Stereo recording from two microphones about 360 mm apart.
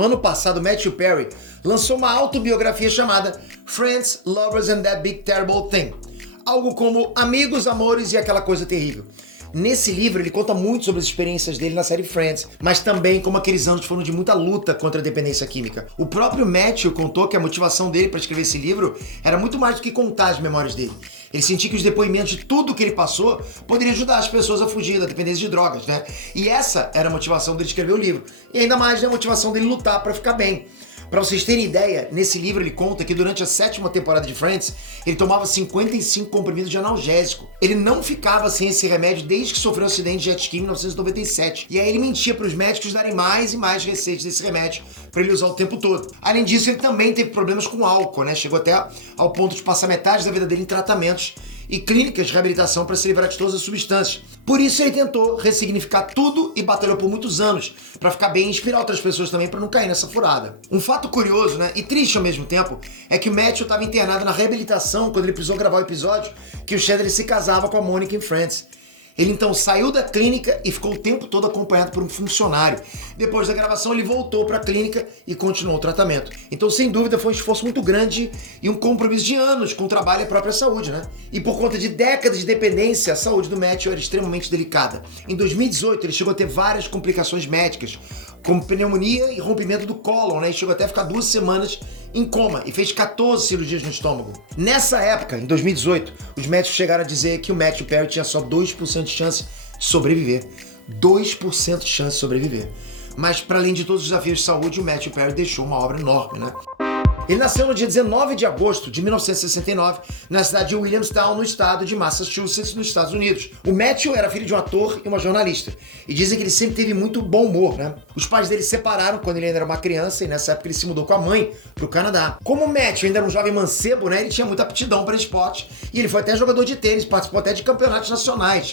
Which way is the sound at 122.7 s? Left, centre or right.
Right.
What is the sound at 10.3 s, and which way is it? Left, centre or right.
Speech, centre.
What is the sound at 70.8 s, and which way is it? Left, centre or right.
Speech, right.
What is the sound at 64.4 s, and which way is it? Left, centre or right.
Speech, right.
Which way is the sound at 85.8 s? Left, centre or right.
Right.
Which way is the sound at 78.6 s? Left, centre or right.
Right.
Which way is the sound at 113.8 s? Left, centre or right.
Right.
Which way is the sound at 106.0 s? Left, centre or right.
Right.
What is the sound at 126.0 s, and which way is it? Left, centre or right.
Speech, right.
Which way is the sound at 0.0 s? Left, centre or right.
Right.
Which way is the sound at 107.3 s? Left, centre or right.
Right.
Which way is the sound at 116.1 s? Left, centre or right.
Right.